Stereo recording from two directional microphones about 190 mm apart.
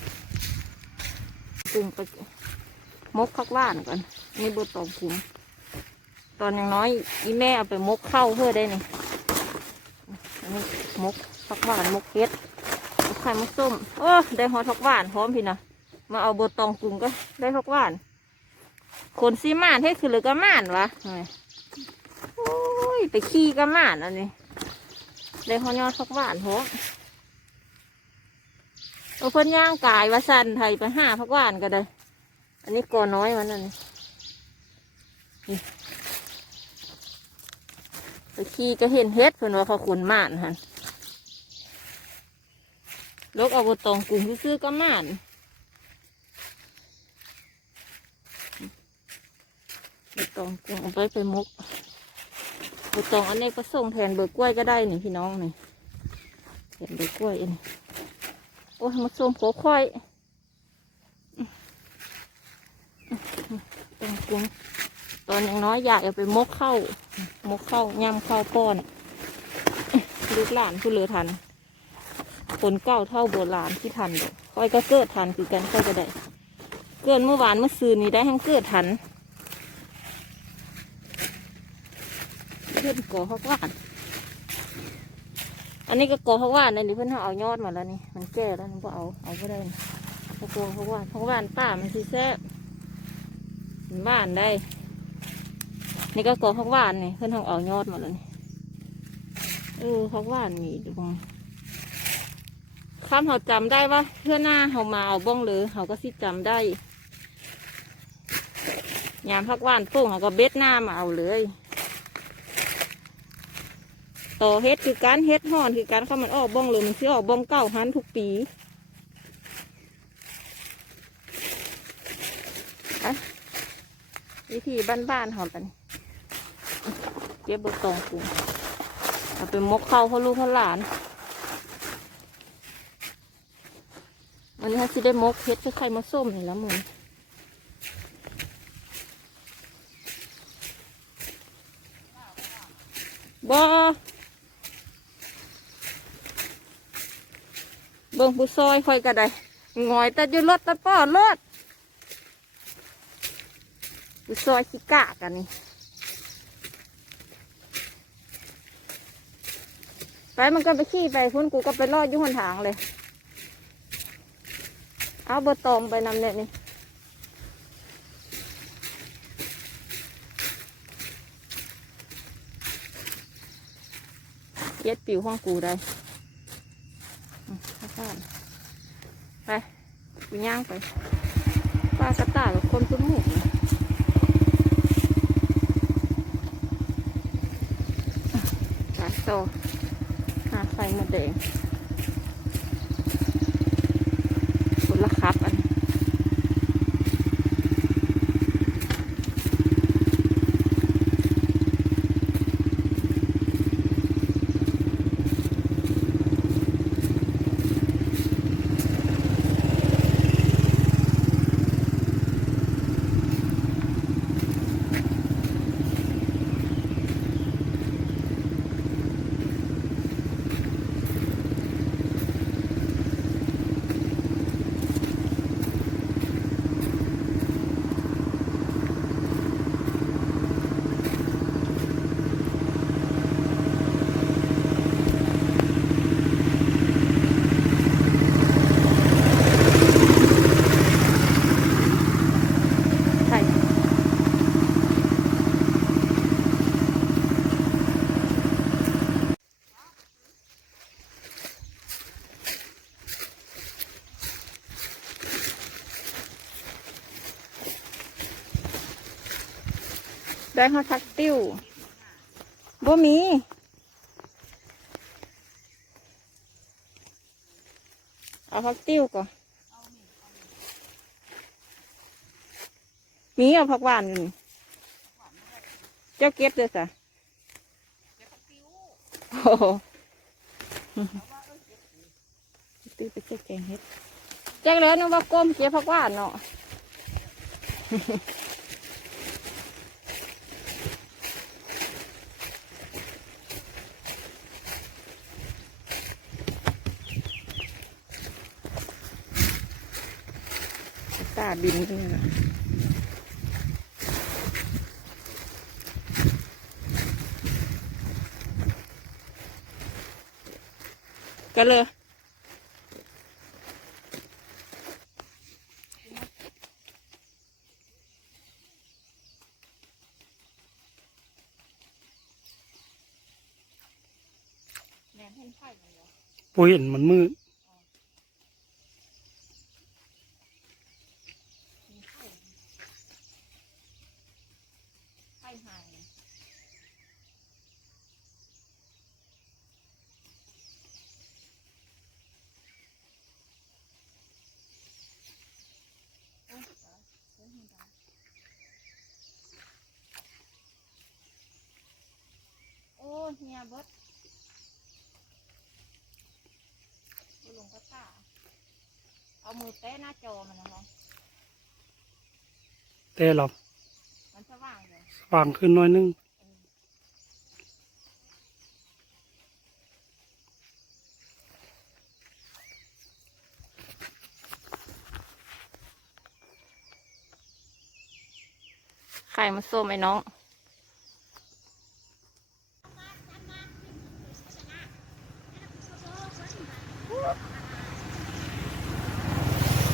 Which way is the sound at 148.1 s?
25° left (ahead or behind).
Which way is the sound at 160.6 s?
15° left (ahead or behind).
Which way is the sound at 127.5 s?
30° left (ahead or behind).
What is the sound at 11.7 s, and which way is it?
Speech, 5° right (ahead or behind).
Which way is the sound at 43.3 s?
30° left (ahead or behind).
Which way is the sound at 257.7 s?
45° right (ahead or behind).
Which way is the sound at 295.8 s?
50° right (ahead or behind).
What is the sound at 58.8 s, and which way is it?
Speech, 25° left (ahead or behind).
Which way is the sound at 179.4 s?
5° left (ahead or behind).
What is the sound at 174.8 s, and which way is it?
Speech, centre (ahead or behind).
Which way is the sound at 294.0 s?
50° right (ahead or behind).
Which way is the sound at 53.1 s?
30° left (ahead or behind).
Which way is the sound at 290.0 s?
50° right (ahead or behind).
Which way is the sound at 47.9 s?
50° right (ahead or behind).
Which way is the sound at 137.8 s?
55° right (ahead or behind).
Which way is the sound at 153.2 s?
60° right (ahead or behind).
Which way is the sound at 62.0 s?
50° right (ahead or behind).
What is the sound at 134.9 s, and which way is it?
Speech, 25° left (ahead or behind).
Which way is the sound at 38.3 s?
20° left (ahead or behind).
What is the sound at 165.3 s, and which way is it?
Speech, 15° left (ahead or behind).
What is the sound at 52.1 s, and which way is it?
Bird, 35° right (ahead or behind).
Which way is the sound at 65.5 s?
20° left (ahead or behind).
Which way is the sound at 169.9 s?
60° right (ahead or behind).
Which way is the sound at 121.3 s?
55° right (ahead or behind).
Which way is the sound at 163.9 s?
55° right (ahead or behind).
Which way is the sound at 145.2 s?
55° right (ahead or behind).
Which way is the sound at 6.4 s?
15° left (ahead or behind).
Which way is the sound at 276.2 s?
30° left (ahead or behind).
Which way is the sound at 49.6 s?
50° right (ahead or behind).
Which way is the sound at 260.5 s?
15° left (ahead or behind).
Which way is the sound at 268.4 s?
30° left (ahead or behind).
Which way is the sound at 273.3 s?
20° left (ahead or behind).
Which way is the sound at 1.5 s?
60° right (ahead or behind).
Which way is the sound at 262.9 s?
15° left (ahead or behind).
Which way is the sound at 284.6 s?
25° left (ahead or behind).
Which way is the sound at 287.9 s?
25° left (ahead or behind).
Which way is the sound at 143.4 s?
25° left (ahead or behind).